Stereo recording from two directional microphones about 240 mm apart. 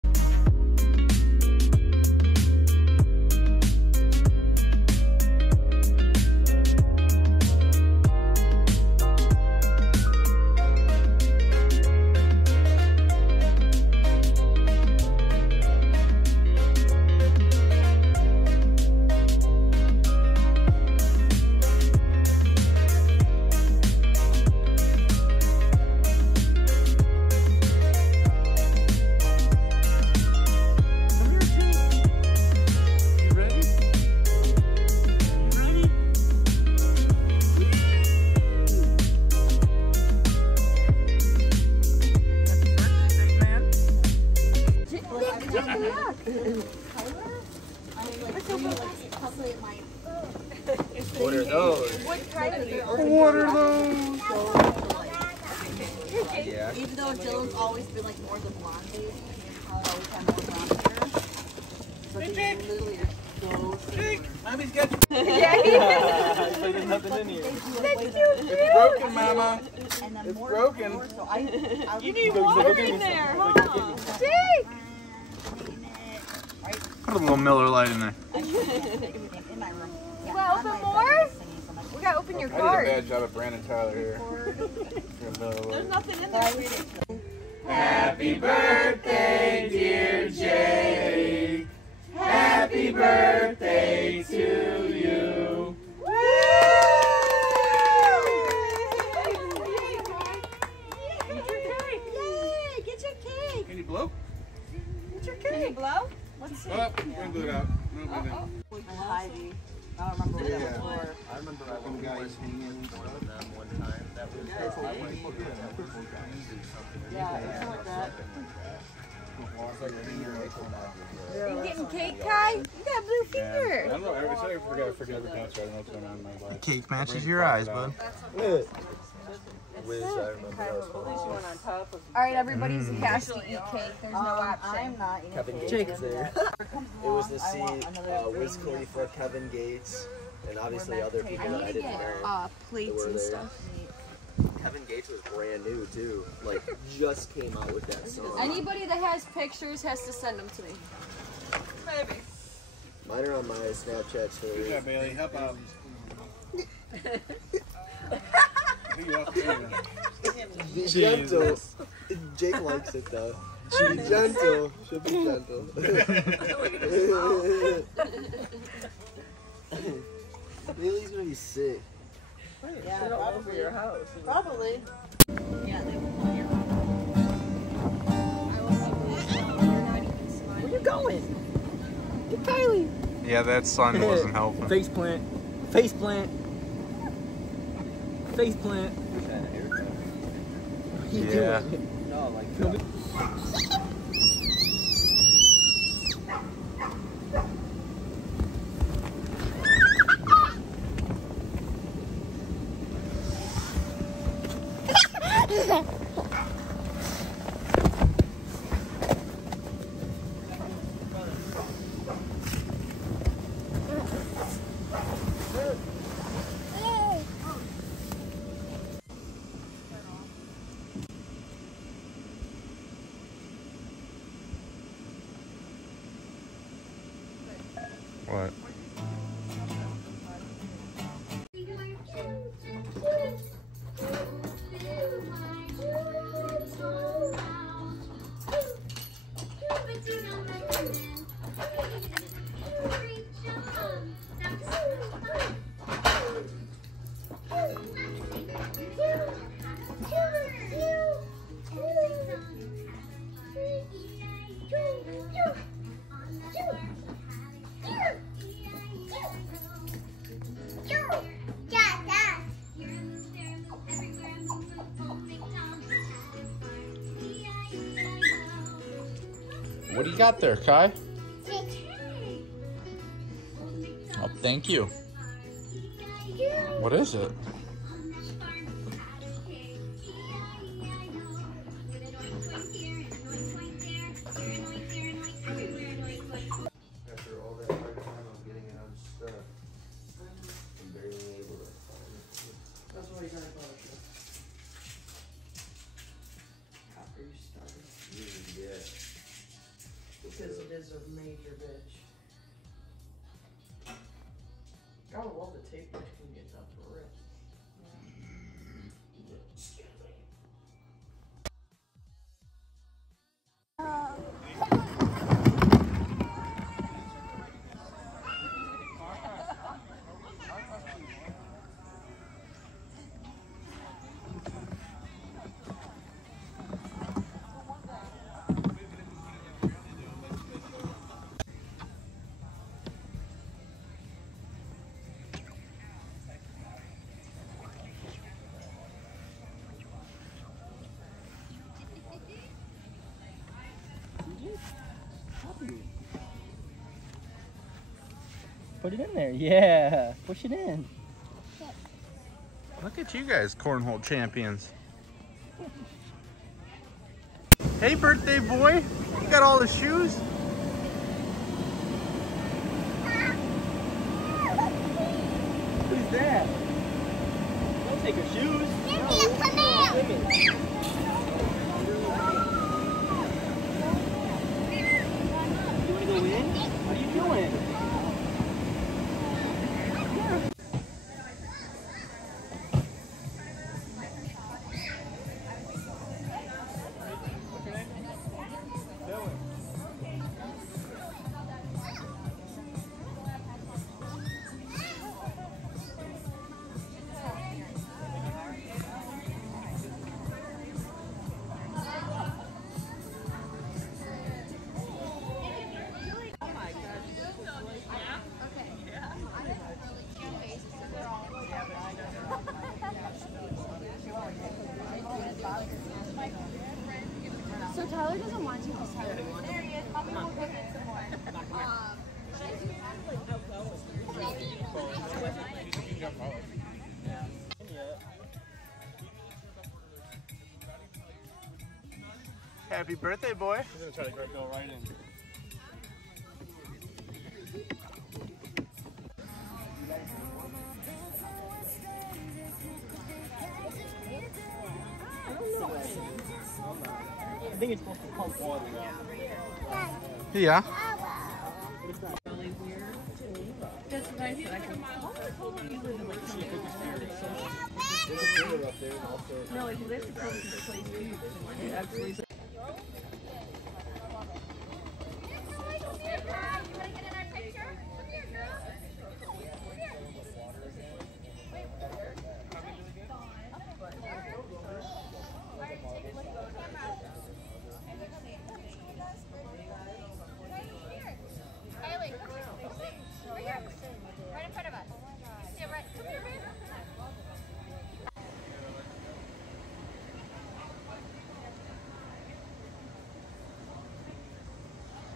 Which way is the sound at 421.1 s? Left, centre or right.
Right.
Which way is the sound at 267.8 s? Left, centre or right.
Right.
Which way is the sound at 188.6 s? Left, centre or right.
Centre.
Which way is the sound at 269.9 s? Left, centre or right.
Right.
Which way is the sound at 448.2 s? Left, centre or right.
Centre.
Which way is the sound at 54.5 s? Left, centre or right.
Centre.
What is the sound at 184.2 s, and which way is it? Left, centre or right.
Speech, centre.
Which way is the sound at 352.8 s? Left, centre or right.
Centre.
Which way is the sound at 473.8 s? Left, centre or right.
Centre.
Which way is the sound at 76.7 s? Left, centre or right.
Centre.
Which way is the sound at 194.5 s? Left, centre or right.
Centre.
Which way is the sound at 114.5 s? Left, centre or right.
Centre.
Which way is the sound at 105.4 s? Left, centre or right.
Centre.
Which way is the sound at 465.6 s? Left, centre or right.
Centre.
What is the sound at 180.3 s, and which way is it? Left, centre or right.
Vehicle, right.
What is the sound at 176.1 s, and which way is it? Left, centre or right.
Music, centre.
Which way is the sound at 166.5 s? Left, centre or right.
Left.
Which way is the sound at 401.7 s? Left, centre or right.
Centre.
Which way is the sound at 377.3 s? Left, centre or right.
Centre.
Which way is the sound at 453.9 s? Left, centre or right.
Centre.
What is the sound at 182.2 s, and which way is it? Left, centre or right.
Vehicle, centre.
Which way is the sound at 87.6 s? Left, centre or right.
Centre.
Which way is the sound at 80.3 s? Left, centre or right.
Centre.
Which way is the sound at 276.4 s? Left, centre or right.
Right.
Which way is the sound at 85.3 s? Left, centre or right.
Centre.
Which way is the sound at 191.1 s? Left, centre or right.
Centre.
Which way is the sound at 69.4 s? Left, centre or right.
Centre.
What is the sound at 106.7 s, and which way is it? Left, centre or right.
Chop, centre.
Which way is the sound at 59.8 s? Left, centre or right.
Centre.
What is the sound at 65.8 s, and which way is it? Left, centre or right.
Speech, centre.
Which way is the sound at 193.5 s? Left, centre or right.
Centre.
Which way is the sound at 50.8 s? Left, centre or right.
Centre.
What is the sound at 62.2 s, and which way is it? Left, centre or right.
Speech, centre.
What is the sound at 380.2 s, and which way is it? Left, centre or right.
Music, right.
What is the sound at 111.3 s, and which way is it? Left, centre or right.
Music, centre.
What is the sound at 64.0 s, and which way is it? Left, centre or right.
Speech, centre.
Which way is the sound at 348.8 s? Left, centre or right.
Right.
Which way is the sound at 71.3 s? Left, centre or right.
Right.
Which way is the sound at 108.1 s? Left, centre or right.
Centre.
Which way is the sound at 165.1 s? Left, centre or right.
Right.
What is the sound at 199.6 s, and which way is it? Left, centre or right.
Fowl, centre.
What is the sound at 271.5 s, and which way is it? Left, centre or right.
Music, right.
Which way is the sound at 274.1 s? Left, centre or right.
Right.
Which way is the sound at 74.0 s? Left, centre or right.
Centre.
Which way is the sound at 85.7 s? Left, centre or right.
Right.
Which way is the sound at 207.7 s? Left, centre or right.
Centre.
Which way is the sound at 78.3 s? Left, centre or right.
Right.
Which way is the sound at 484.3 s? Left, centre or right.
Centre.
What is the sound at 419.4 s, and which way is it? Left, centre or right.
Vehicle, centre.